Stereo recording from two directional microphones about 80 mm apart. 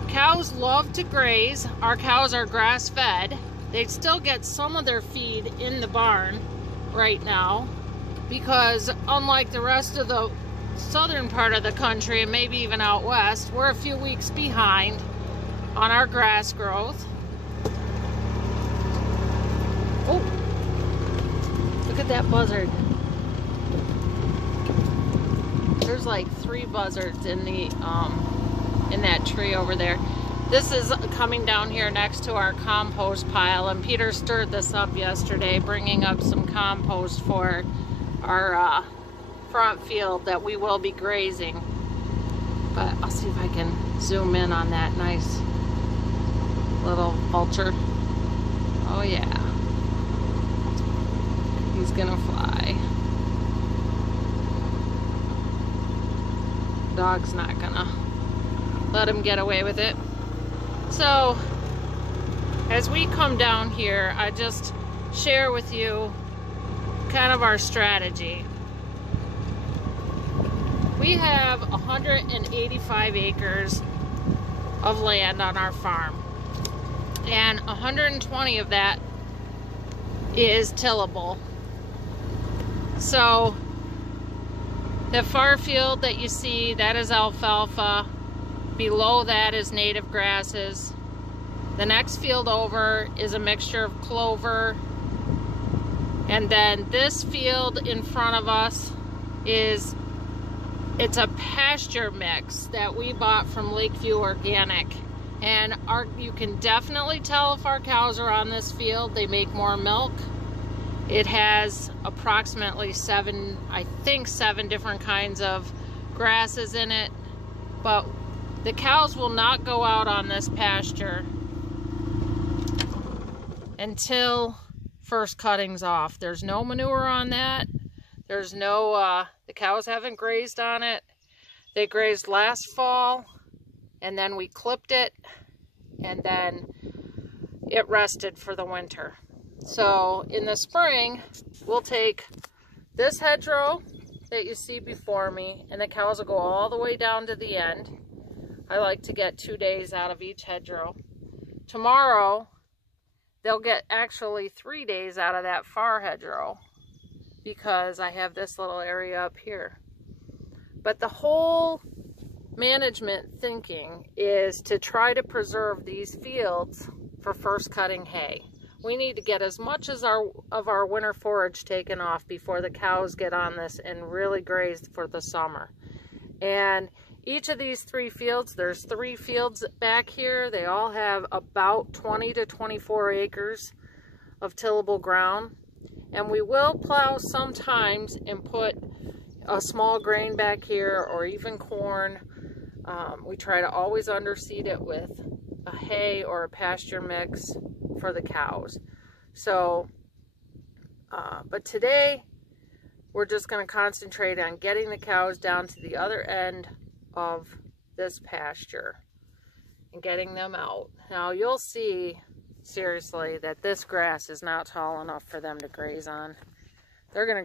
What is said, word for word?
Cows love to graze. Our cows are grass fed. They still get some of their feed in the barn right now because unlike the rest of the southern part of the country and maybe even out west, we're a few weeks behind on our grass growth. Oh, look at that buzzard. There's like three buzzards in the um, in that tree over there. This is coming down here next to our compost pile, and Peter stirred this up yesterday, bringing up some compost for our uh, front field that we will be grazing. But I'll see if I can zoom in on that nice little vulture. Oh yeah, he's gonna fly. Dog's not gonna let him get away with it. So as we come down here, I just share with you kind of our strategy. We have one hundred eighty-five acres of land on our farm, and one hundred twenty of that is tillable. So the far field that you see, that is alfalfa. Below that is native grasses. The next field over is a mixture of clover. And then this field in front of us is, it's a pasture mix that we bought from Lakeview Organic. And our, you can definitely tell if our cows are on this field. They make more milk. It has approximately seven, I think seven different kinds of grasses in it. But the cows will not go out on this pasture until first cutting's off. There's no manure on that. There's no, uh, the cows haven't grazed on it. They grazed last fall, and then we clipped it, and then it rested for the winter. So in the spring, we'll take this hedgerow that you see before me, and the cows will go all the way down to the end. I like to get two days out of each hedgerow. Tomorrow, they'll get actually three days out of that far hedgerow because I have this little area up here. But the whole management thinking is to try to preserve these fields for first cutting hay. We need to get as much as our of our winter forage taken off before the cows get on this and really graze for the summer. And each of these three fields, there's three fields back here. They all have about twenty to twenty-four acres of tillable ground. And we will plow sometimes and put a small grain back here or even corn. Um, we try to always underseed it with a hay or a pasture mix for the cows. So, uh, but today we're just going to concentrate on getting the cows down to the other end of this pasture and getting them out. Now you'll see seriously that this grass is not tall enough for them to graze on. They're going to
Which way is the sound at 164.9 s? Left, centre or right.
Left.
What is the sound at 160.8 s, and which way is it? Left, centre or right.
Speech, left.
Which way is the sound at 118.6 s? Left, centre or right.
Right.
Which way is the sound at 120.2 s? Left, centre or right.
Centre.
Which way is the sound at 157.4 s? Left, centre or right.
Left.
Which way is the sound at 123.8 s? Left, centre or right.
Centre.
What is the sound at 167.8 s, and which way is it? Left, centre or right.
Speech, left.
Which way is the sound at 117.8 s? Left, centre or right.
Right.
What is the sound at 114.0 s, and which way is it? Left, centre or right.
Speech, right.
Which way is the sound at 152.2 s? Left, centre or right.
Left.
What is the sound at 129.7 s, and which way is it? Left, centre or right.
Speech, right.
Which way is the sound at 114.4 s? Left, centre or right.
Centre.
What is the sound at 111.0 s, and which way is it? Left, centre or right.
Speech, right.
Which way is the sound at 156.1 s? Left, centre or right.
Left.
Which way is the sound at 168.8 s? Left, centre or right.
Left.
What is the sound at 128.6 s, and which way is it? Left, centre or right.
Speech, centre.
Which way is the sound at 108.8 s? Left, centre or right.
Right.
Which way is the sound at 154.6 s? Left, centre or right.
Left.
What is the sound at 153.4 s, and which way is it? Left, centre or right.
Speech, left.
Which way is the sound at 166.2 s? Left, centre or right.
Left.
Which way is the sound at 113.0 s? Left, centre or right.
Right.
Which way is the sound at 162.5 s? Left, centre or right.
Left.